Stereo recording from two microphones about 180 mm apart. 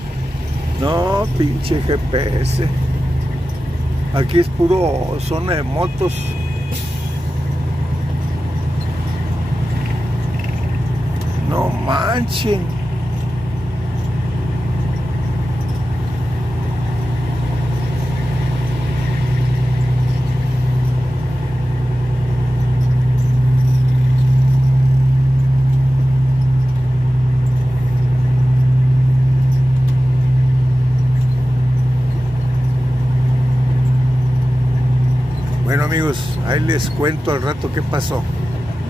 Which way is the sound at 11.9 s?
25° right (ahead or behind).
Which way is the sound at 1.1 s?
30° right (ahead or behind).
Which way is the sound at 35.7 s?
20° right (ahead or behind).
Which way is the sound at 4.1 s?
30° right (ahead or behind).